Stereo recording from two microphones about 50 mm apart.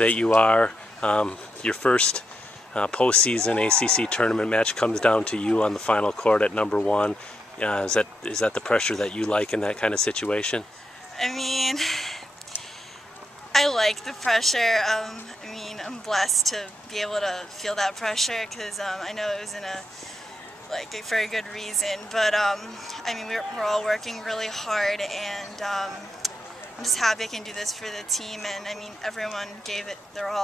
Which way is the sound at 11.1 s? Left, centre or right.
Centre.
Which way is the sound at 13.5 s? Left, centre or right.
Centre.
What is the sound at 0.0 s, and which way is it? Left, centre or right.
Speech, left.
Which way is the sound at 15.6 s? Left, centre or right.
Centre.